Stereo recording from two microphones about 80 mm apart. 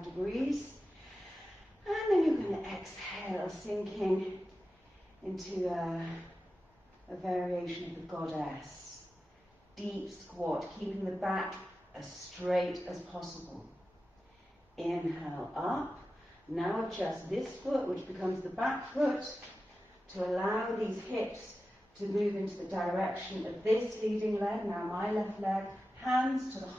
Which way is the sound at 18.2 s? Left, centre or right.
Right.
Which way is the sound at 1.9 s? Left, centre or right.
Centre.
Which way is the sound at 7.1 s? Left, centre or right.
Centre.